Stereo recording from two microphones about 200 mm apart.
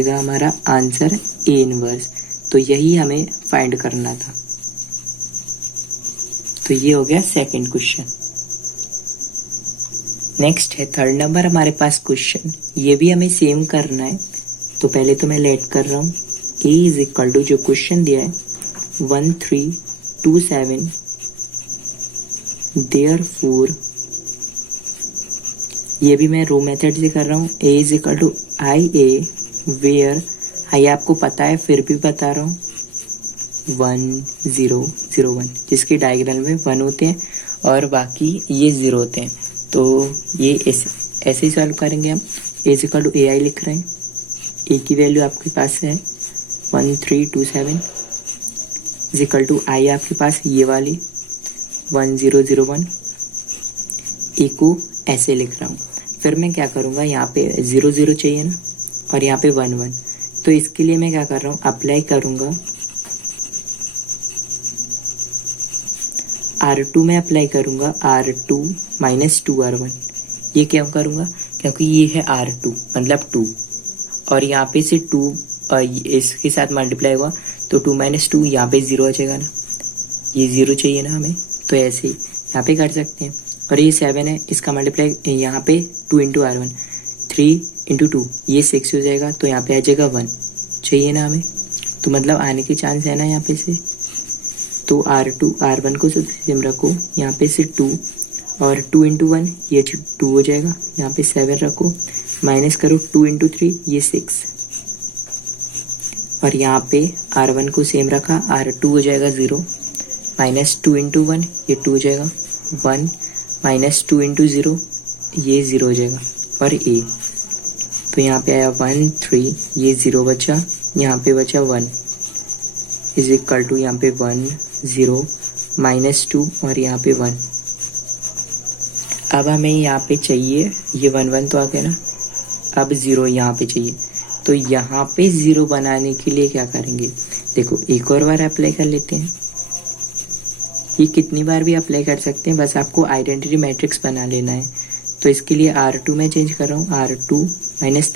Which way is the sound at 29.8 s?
60° right (ahead or behind).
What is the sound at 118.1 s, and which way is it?
Cricket, 50° right (ahead or behind).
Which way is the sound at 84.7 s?
55° right (ahead or behind).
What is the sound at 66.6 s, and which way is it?
Speech, 60° right (ahead or behind).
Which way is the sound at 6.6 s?
45° right (ahead or behind).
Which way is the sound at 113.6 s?
50° right (ahead or behind).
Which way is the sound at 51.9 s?
60° right (ahead or behind).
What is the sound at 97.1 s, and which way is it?
Speech, 55° right (ahead or behind).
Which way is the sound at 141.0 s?
50° right (ahead or behind).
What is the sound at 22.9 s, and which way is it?
Speech, 60° right (ahead or behind).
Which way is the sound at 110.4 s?
45° right (ahead or behind).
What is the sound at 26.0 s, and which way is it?
Speech, 60° right (ahead or behind).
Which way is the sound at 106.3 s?
60° right (ahead or behind).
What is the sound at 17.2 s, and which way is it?
Speech, 60° right (ahead or behind).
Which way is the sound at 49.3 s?
55° right (ahead or behind).